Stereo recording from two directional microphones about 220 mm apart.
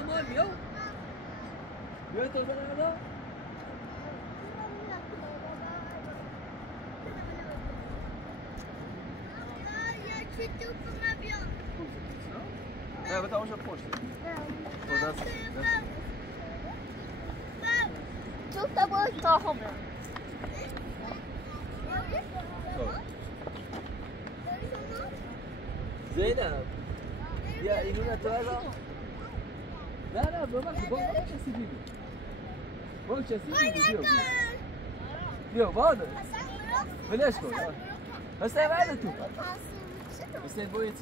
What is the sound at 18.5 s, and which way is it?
Speech, 15° right (ahead or behind).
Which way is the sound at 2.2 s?
40° left (ahead or behind).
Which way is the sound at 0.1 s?
50° left (ahead or behind).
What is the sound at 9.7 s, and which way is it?
Vehicle, 50° left (ahead or behind).